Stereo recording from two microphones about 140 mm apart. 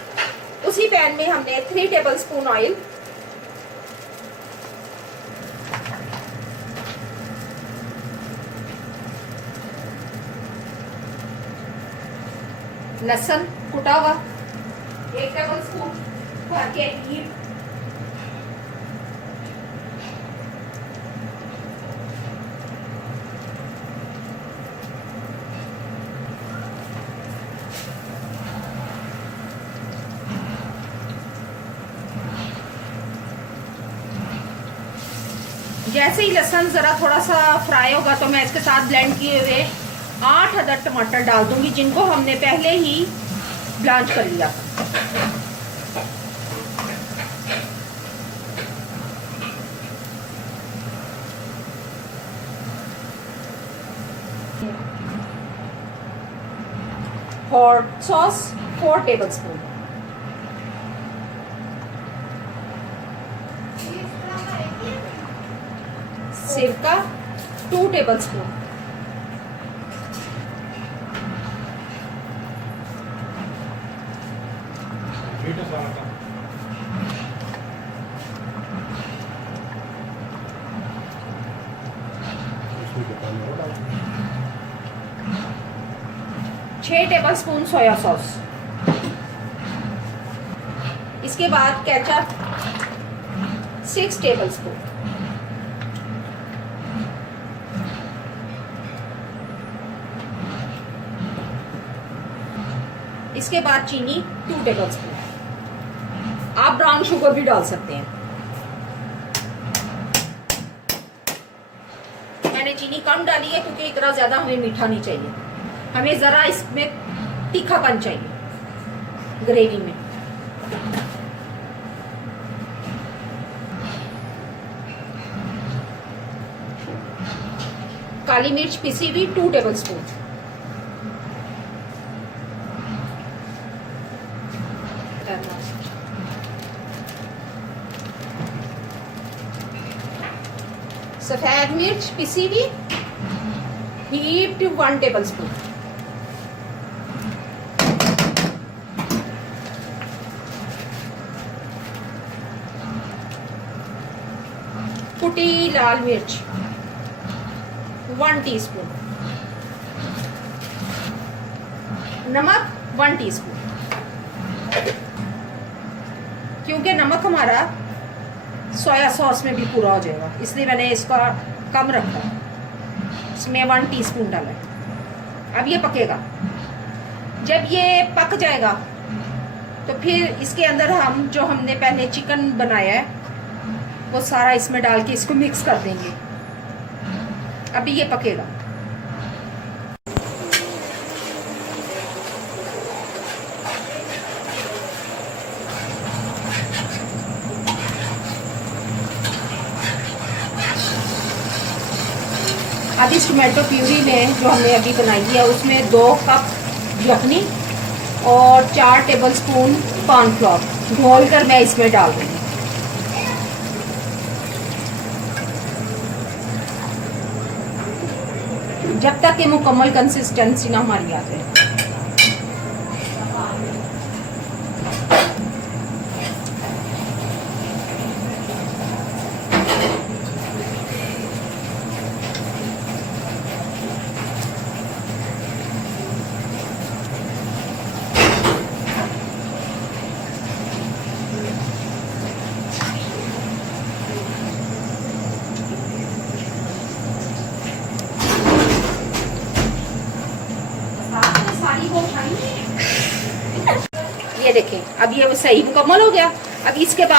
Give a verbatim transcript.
उसी पैन में हमने थ्री टेबलस्पून ऑयल, लहसुन कुटा हुआ एक टेबल स्पून भर के, जैसे ही लहसुन जरा थोड़ा सा फ्राई होगा तो मैं इसके साथ ब्लेंड किए हुए आठ अदर टमाटर डाल दूंगी, जिनको हमने पहले ही ब्लांच कर लिया। हॉट सॉस फोर टेबलस्पून, सिरका टू टेबलस्पून, छह टेबलस्पून सोया सॉस, इसके बाद केचप सिक्स टेबलस्पून, इसके बाद चीनी टू टेबलस्पून, आप ब्राउन शुगर भी डाल सकते हैं। मैंने चीनी कम डाली है क्योंकि इतना ज्यादा हमें मीठा नहीं चाहिए, हमें जरा इसमें तीखापन चाहिए ग्रेवी में। काली मिर्च पिसी हुई टू टेबलस्पून, सफेद मिर्च पिसी हुई हीट वन टेबलस्पून, कुटी लाल मिर्च वन टीस्पून, नमक वन टीस्पून, क्योंकि नमक हमारा सोया सॉस में भी पूरा हो जाएगा इसलिए मैंने इसका कम रखा, इसमें वन टीस्पून डाला है। अब ये पकेगा, जब ये पक जाएगा तो फिर इसके अंदर हम जो हमने पहले चिकन बनाया है वो सारा इसमें डाल के इसको मिक्स कर देंगे। अभी ये पकेगा। अब इस टोमेटो प्यूरी में जो हमने अभी बनाई है उसमें दो कप यखनी और चार टेबलस्पून कॉर्नफ्लोर घोल कर मैं इसमें डाल दूँगी। जब तक कि मुकम्मल कंसिस्टेंसी ना हमारी आ जाए। ये देखें अब ये सही मुकम्मल हो गया। अब इसके बाद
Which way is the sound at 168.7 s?
70° right (ahead or behind).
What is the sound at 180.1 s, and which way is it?
A woman's voice, 75° right (ahead or behind).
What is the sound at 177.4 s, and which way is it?
A woman's voice, 60° right (ahead or behind).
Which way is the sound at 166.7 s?
65° right (ahead or behind).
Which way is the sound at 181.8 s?
70° right (ahead or behind).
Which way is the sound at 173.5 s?
65° right (ahead or behind).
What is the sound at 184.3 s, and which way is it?
A woman's voice, 70° right (ahead or behind).